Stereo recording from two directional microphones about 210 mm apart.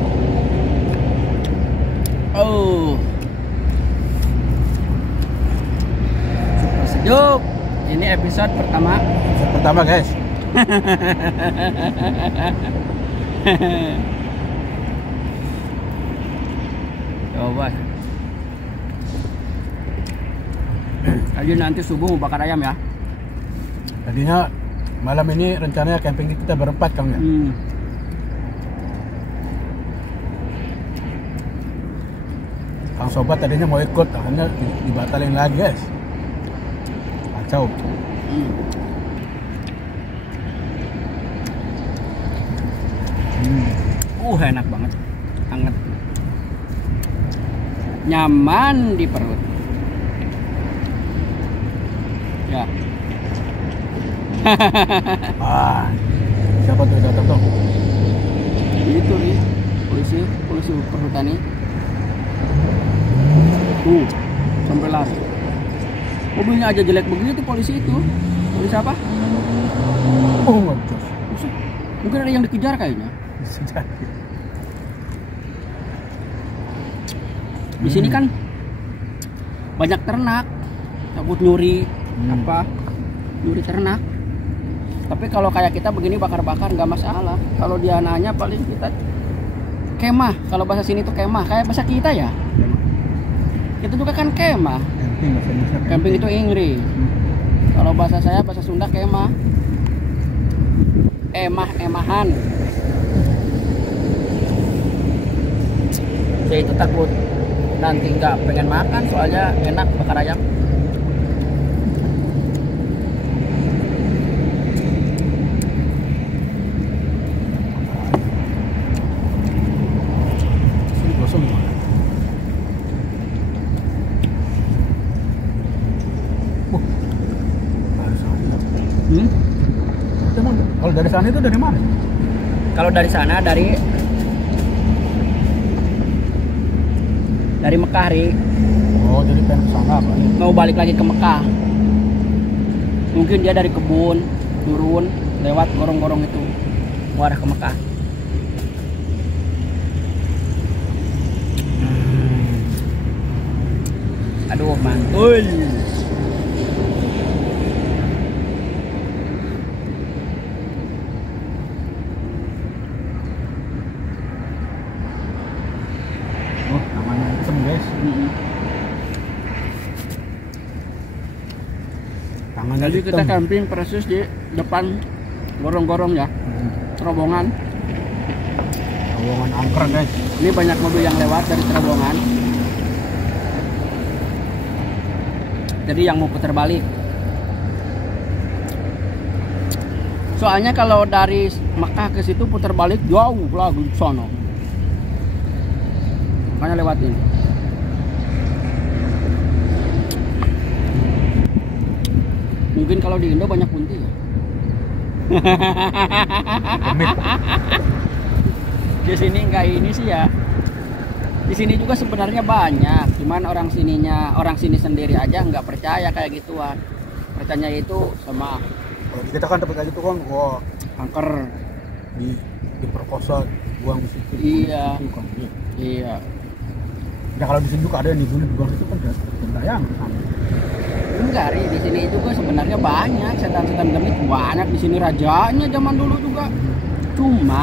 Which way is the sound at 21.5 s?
10° right (ahead or behind).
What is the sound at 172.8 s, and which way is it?
Speech, 10° right (ahead or behind).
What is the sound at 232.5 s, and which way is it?
Speech, 5° right (ahead or behind).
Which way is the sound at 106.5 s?
5° right (ahead or behind).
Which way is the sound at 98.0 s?
5° right (ahead or behind).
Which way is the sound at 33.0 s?
10° left (ahead or behind).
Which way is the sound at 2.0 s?
5° right (ahead or behind).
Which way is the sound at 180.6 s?
10° right (ahead or behind).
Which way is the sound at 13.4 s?
5° right (ahead or behind).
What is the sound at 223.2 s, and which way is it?
Speech, 15° left (ahead or behind).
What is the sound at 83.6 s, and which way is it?
Speech, 15° right (ahead or behind).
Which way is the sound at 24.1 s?
10° left (ahead or behind).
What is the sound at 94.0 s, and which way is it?
Speech, 5° right (ahead or behind).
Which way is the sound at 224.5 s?
5° right (ahead or behind).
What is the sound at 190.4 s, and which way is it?
Speech, 5° right (ahead or behind).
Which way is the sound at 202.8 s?
5° right (ahead or behind).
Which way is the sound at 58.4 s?
30° right (ahead or behind).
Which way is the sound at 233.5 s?
30° right (ahead or behind).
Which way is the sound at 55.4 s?
10° left (ahead or behind).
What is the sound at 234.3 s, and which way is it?
Speech, 5° right (ahead or behind).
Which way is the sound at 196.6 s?
5° right (ahead or behind).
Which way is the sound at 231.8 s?
5° right (ahead or behind).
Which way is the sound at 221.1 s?
5° right (ahead or behind).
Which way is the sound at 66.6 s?
10° right (ahead or behind).